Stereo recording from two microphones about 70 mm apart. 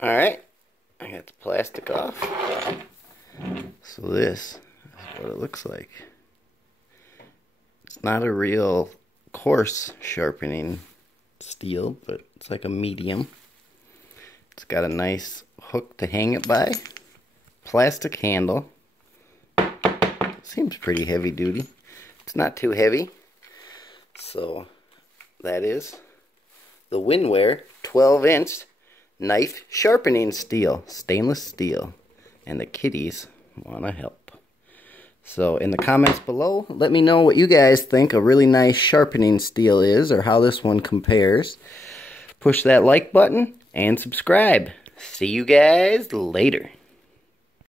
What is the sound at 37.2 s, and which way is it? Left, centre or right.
Speech, left.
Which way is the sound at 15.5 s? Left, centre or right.
Left.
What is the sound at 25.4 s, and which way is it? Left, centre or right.
Speech, left.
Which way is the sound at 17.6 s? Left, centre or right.
Left.